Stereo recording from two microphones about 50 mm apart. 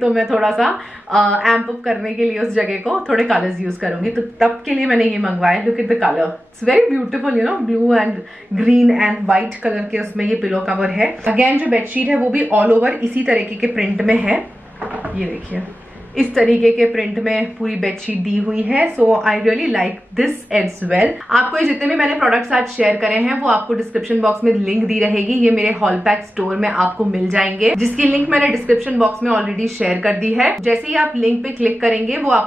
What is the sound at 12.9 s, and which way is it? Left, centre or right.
A woman's voice, right.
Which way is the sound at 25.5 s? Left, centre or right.
Centre.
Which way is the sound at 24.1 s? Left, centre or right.
Right.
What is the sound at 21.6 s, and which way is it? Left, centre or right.
A woman's voice, centre.